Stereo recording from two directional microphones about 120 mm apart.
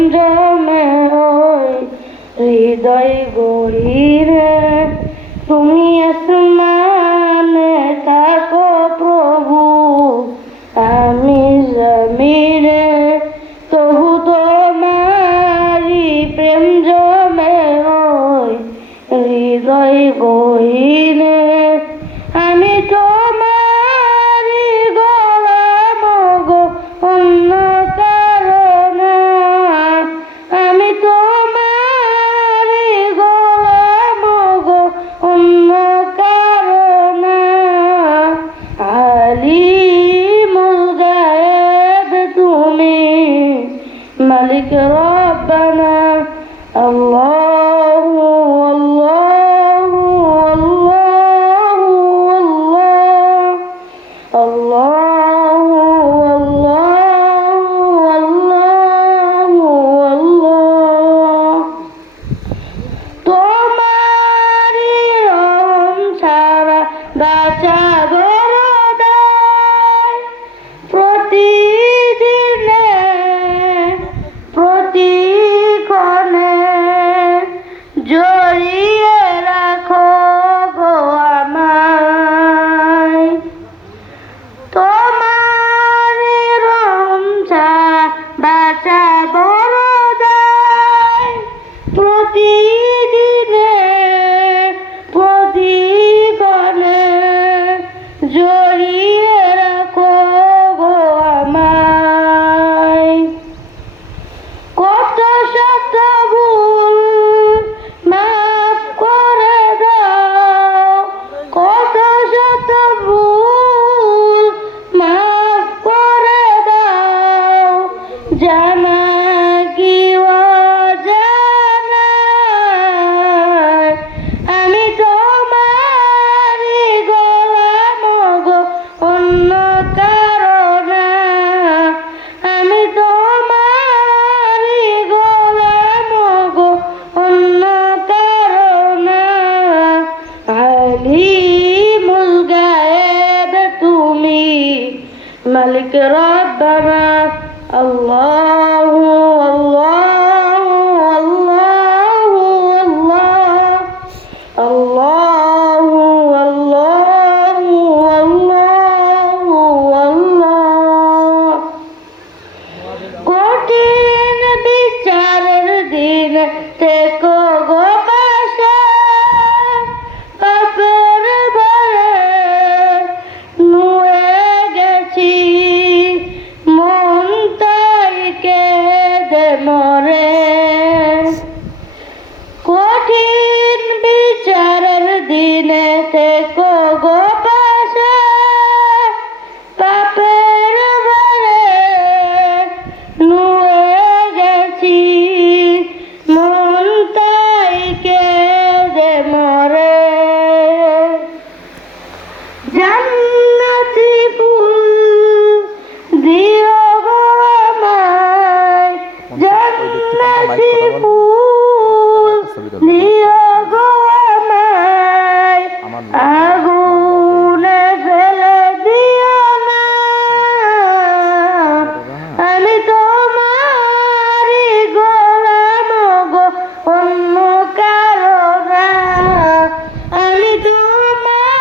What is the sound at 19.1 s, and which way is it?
Female singing, 50° right (ahead or behind).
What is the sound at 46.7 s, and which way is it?
Music, 35° right (ahead or behind).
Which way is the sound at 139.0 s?
50° right (ahead or behind).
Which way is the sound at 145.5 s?
40° right (ahead or behind).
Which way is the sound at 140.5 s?
45° right (ahead or behind).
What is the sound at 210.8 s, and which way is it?
Humming, 20° right (ahead or behind).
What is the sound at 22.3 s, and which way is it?
Female singing, 45° right (ahead or behind).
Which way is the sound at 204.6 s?
90° right.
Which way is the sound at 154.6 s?
45° right (ahead or behind).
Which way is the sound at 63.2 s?
45° right (ahead or behind).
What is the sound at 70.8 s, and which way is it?
Child singing, 55° right (ahead or behind).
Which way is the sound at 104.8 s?
40° right (ahead or behind).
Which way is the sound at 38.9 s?
40° right (ahead or behind).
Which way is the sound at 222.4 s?
30° right (ahead or behind).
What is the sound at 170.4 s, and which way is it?
Female singing, 45° right (ahead or behind).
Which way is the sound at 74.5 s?
45° right (ahead or behind).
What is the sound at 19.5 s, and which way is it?
Music, 45° right (ahead or behind).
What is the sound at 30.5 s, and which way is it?
Music, 45° right (ahead or behind).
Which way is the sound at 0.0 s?
70° right (ahead or behind).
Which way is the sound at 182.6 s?
45° right (ahead or behind).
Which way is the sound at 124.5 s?
45° right (ahead or behind).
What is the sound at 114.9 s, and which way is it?
Music, 45° right (ahead or behind).